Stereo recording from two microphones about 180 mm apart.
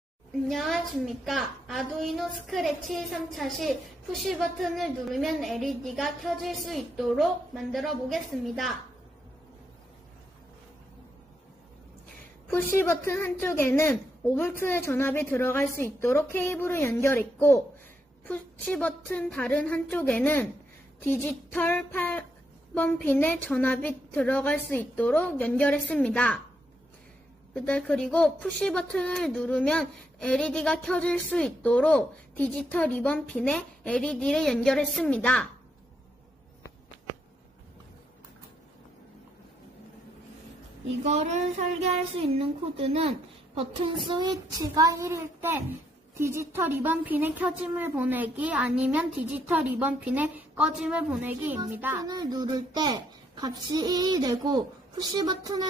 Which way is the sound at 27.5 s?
5° left (ahead or behind).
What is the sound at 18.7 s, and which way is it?
A woman's voice, 10° left (ahead or behind).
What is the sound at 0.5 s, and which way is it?
A woman's voice, centre (ahead or behind).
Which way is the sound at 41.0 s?
40° right (ahead or behind).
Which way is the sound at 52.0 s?
20° right (ahead or behind).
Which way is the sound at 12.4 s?
15° left (ahead or behind).